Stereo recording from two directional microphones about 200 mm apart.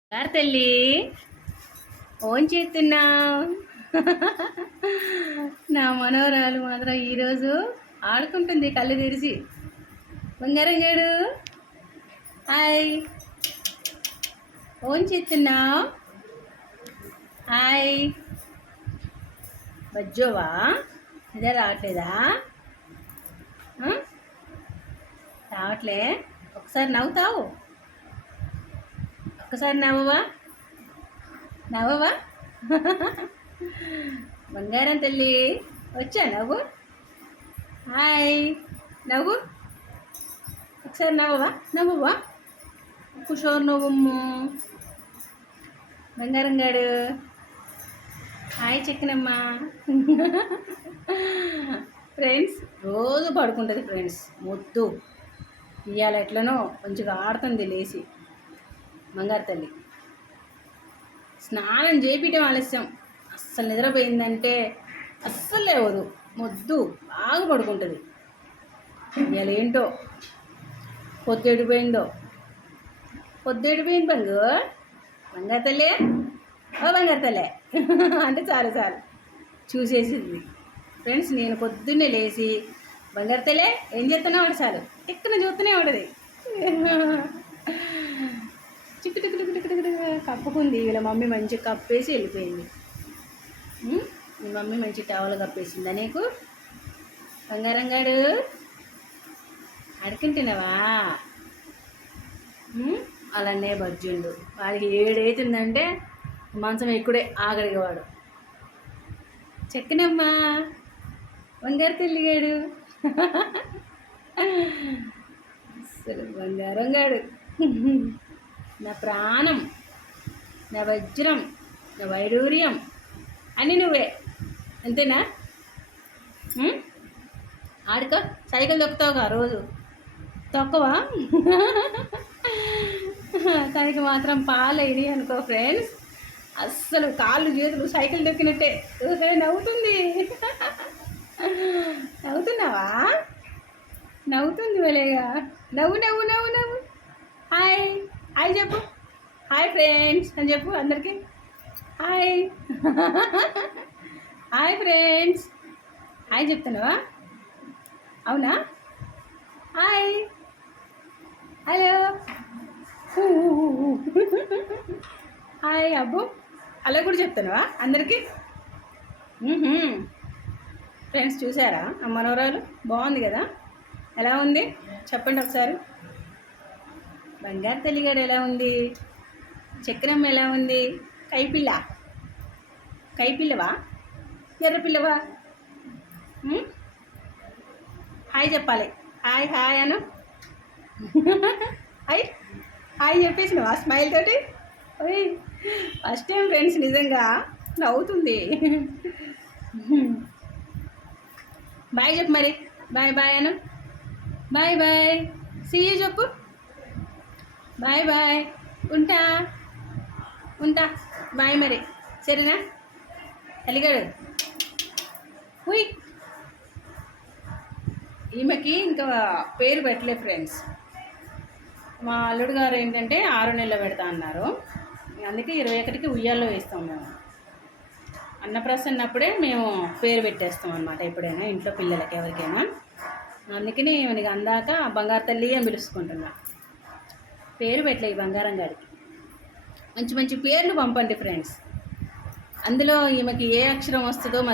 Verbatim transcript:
గారు తల్లి ఓన్ చేస్తున్నావు. నా మనోరాలు మాత్రం ఈరోజు ఆడుకుంటుంది కళ్ళు తెరిచి. బంగారం గేడు హాయ్ ఓన్ చేస్తున్నావు. హాయ్ బజ్జోవా ఇదే రావట్లేదా? రావట్లే. ఒకసారి నవ్వుతావు, ఒక్కసారి నవ్వవా నవ్వవా బంగారం తల్లి వచ్చా నవ్వు. హాయ్ నవ్వు, ఒకసారి నవ్వవా నవ్వవా కుషోర్ నవ్వమ్ము బంగారం గాడు. హాయ్ చెక్కనమ్మా. ఫ్రెండ్స్ రోజు పడుకుంటుంది ఫ్రెండ్స్. మొద్దు ఇవాళ ఎట్లనో కొంచెం ఆడుతుంది లేచి. బంగారు తల్లి స్నానం చేపించడం ఆలస్యం. అస్సలు నిద్రపోయిందంటే అస్సలు లేవదు, మొద్దు బాగా పడుకుంటుంది. ఇవాళ ఏంటో పొద్దుడిపోయిందో పొద్దుడిపోయింది బంగు. బంగారు తల్లి ఓ బంగారు తల్లి అంటే చాలు చాలు చూసేసింది. ఫ్రెండ్స్ నేను పొద్దున్నే లేచి బంగారు తల్లి ఏం చేస్తున్నావు వాడు చాలు ఎక్కడ చూస్తూనే ఉండదు. చిక్కు టిక్కు టిక్కు టిక్కు టిక్కు కప్పుకుంది. వీళ్ళ మమ్మీ మంచిగా కప్పేసి వెళ్ళిపోయింది. మీ మమ్మీ మంచి టవల్ కప్పేసిందా నీకు? బంగారం గాడు అడుకుంటున్నావా? అలానే బజ్జుండు. వాడికి ఏడైతుందంటే మంచం ఎక్కుడే ఆగడిగేవాడు. చెక్కనమ్మా బంగారు తల్లిగాడు. అసలు బంగారం గాడు నా ప్రాణం, నా వజ్రం, నా వైడూర్యం అని నువ్వే అంతేనా? ఆడుకో సైకిల్ తొక్కుతావుగా రోజు. తొక్కవా? తనకి మాత్రం పాలు అయినాయి అనుకో ఫ్రెండ్స్. అస్సలు కాళ్ళు చేతులు సైకిల్ తొక్కినట్టే నవ్వుతుంది. నవ్వుతున్నావా? నవ్వుతుంది వలేగా. నవ్వు నవ్వు నవ్వు నవ్వు. హాయ్ హాయ్ చెప్పు. హాయ్ ఫ్రెండ్స్ అని చెప్పు అందరికీ. Hi hi friends. హాయ్ చెప్తున్నావా? అవునా? హాయ్ హలో హాయ్ అబ్బు అలా కూడా చెప్తున్నావా అందరికీ? ఫ్రెండ్స్ చూసారా ఆ మనోరాలు? బాగుంది కదా? ఎలా ఉంది చెప్పండి ఒకసారి. బంగారు తల్లిగాడు ఎలా ఉంది? చక్రమ్మ ఎలా ఉంది? కైపిల్ల కైపిల్లవా ఎర్రపిల్లవా? హాయ్ చెప్పాలి. హాయ్ హాయ్ అను. హాయ్ హాయ్ చెప్పేసినవా స్మైల్ తోటి? ఫస్ట్ టైం ఫ్రెండ్స్ నిజంగా నవ్వుతుంది. బాయ్ చెప్పు మరి. Bye bye Anu. Bye bye see you చెప్పు. బాయ్ బాయ్ ఉంటా ఉంటా బాయ్ మరి సరేనా తల్లిగాడు? ఉయ్ ఈమెకి ఇంకా పేరు పెట్టలే ఫ్రెండ్స్. మా అల్లుడు గారు ఏంటంటే ఆరు నెలలు పెడతా అన్నారు. అందుకే ఇరవై ఒకటికి ఉయ్యాల్లో వేస్తాం మేము. అన్నప్రాసన్నప్పుడే మేము పేరు పెట్టేస్తాం అన్నమాట ఎప్పుడైనా ఇంట్లో పిల్లలకి ఎవరికైనా. అందుకని మనకి అందాక బంగారు తల్లి అని పిలుచుకుంటున్నా. పేరు పెట్టలే ఈ బంగారం గారికి. మంచి మంచి పేర్లు పంపండి ఫ్రెండ్స్. అందులో ఈమెకి ఏ అక్షరం వస్తుందో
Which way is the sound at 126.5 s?
20° left (ahead or behind).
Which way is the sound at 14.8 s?
15° left (ahead or behind).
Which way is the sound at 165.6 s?
20° left (ahead or behind).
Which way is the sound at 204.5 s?
20° left (ahead or behind).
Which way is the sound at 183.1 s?
20° left (ahead or behind).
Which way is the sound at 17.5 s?
15° left (ahead or behind).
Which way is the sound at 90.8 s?
15° left (ahead or behind).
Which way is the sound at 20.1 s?
15° left (ahead or behind).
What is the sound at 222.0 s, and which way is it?
A woman's voice, 20° left (ahead or behind).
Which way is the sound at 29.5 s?
15° left (ahead or behind).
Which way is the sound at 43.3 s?
20° left (ahead or behind).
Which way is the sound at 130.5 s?
20° left (ahead or behind).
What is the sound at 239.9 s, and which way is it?
A woman's voice, 20° left (ahead or behind).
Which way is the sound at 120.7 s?
20° left (ahead or behind).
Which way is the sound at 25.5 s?
15° left (ahead or behind).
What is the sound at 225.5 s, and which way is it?
A woman's voice, 25° left (ahead or behind).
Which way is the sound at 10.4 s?
15° left (ahead or behind).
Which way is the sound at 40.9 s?
20° left (ahead or behind).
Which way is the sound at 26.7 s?
15° left (ahead or behind).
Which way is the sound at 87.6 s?
20° left (ahead or behind).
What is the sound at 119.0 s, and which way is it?
Speech, 25° left (ahead or behind).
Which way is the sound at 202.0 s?
20° left (ahead or behind).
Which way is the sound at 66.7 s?
20° left (ahead or behind).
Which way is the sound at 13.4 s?
20° left (ahead or behind).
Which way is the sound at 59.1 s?
20° left (ahead or behind).